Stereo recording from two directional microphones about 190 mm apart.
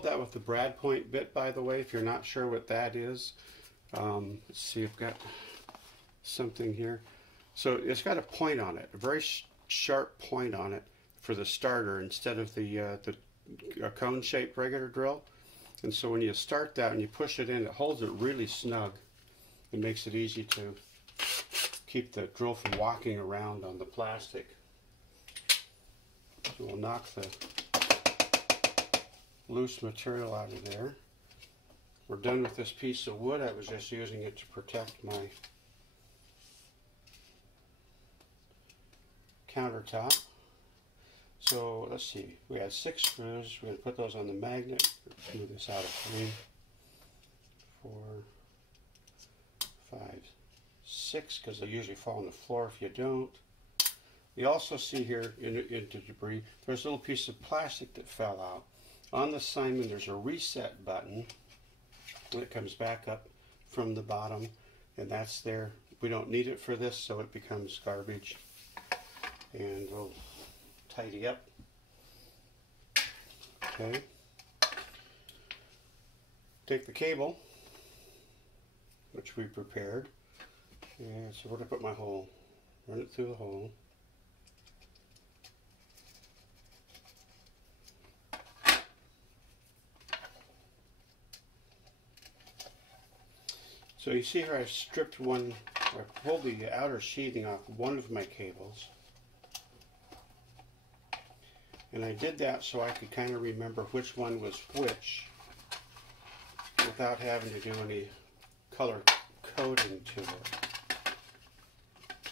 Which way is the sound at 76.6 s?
25° right (ahead or behind).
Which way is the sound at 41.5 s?
30° right (ahead or behind).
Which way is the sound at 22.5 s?
25° right (ahead or behind).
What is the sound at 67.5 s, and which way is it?
Speech, 25° right (ahead or behind).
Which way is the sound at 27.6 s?
55° right (ahead or behind).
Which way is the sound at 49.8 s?
35° right (ahead or behind).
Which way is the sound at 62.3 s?
25° right (ahead or behind).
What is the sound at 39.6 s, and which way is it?
Mechanisms, 25° right (ahead or behind).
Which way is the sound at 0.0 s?
25° right (ahead or behind).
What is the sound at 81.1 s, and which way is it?
Speech, 25° right (ahead or behind).